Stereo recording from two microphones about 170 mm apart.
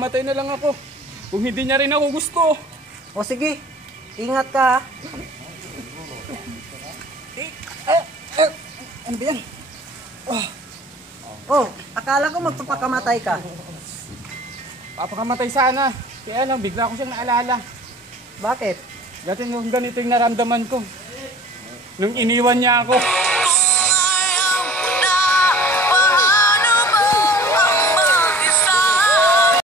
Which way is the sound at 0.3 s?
30° right (ahead or behind).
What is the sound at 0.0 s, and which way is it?
Speech, 20° right (ahead or behind).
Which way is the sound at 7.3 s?
20° right (ahead or behind).